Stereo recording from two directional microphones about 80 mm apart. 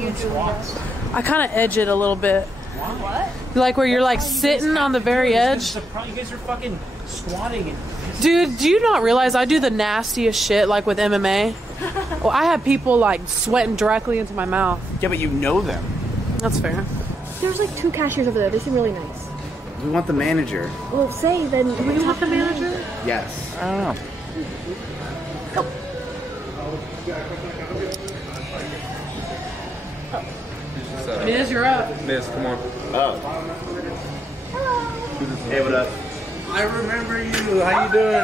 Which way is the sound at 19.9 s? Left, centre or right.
Centre.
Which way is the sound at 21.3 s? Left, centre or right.
Right.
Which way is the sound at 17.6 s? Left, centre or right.
Right.